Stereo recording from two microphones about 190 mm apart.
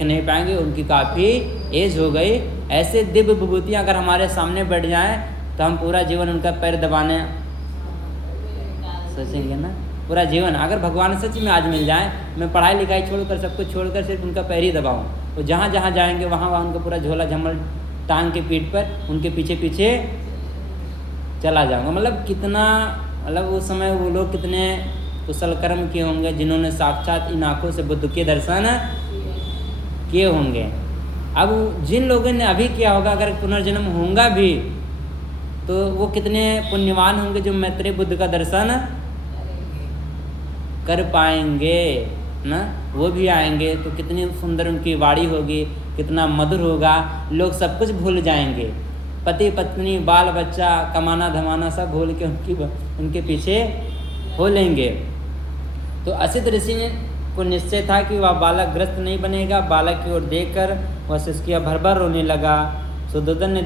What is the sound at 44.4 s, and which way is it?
A man's voice, 25° right (ahead or behind).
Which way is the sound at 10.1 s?
25° right (ahead or behind).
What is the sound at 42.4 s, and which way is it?
A man's voice, 35° right (ahead or behind).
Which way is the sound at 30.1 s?
35° right (ahead or behind).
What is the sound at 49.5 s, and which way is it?
A man's voice, 40° right (ahead or behind).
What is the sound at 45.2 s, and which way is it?
A man's voice, 40° right (ahead or behind).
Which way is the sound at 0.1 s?
35° right (ahead or behind).